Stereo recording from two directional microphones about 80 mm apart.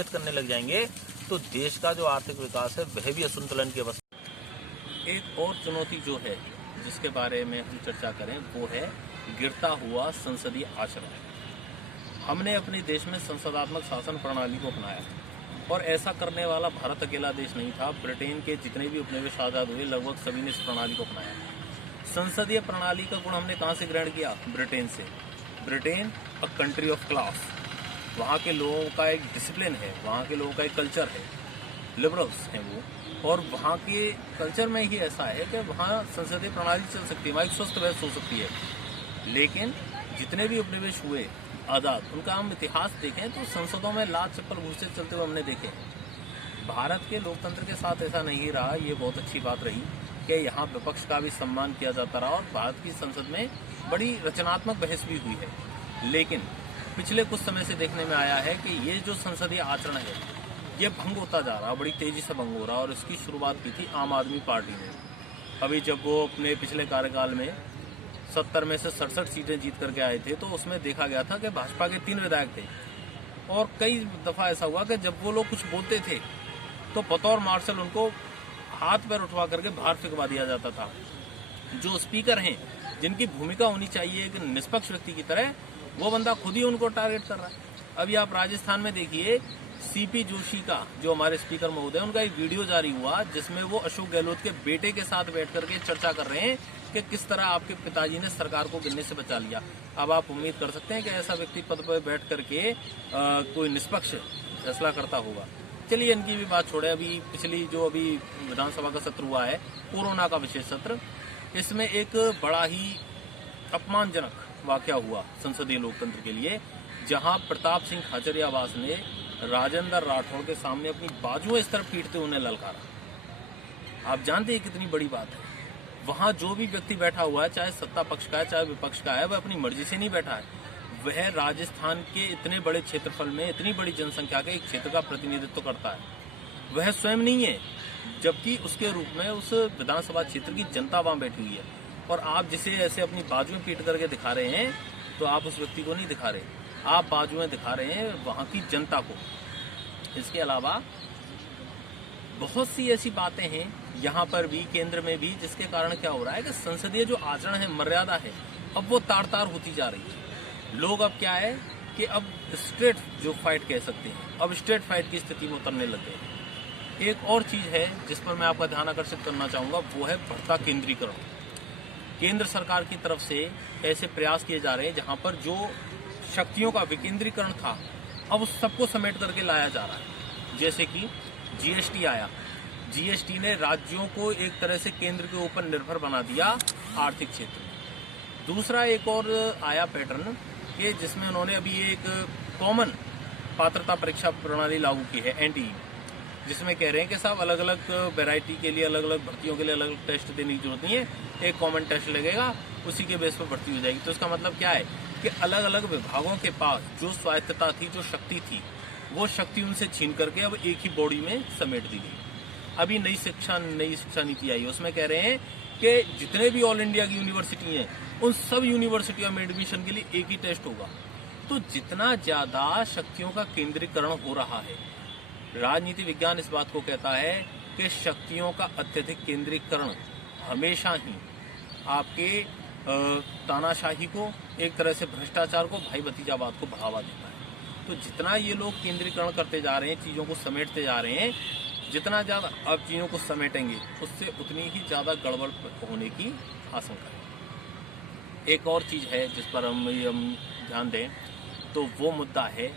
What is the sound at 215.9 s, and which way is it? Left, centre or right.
Speech, left.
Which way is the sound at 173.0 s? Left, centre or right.
Left.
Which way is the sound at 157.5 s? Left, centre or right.
Left.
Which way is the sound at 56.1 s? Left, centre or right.
Left.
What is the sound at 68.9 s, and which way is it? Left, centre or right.
Speech, left.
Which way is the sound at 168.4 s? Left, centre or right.
Left.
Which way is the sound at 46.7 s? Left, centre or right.
Left.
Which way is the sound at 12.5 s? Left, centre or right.
Left.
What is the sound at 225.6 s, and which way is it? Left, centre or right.
Speech, left.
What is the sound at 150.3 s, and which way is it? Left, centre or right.
Speech, left.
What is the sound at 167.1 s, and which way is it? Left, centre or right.
Speech, left.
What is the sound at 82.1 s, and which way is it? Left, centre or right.
Speech, left.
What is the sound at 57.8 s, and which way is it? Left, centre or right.
Speech, left.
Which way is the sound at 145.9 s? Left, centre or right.
Left.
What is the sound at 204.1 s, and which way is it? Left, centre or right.
Speech, left.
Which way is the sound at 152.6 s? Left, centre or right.
Left.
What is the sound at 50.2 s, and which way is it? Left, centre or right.
Speech, left.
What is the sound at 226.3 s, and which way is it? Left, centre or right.
Speech, left.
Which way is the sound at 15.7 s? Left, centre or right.
Left.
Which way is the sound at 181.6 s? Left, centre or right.
Left.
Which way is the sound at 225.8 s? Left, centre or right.
Left.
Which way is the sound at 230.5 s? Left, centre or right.
Left.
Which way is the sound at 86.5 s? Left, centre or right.
Left.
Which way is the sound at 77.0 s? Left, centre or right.
Left.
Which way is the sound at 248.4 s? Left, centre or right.
Left.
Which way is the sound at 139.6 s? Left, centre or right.
Left.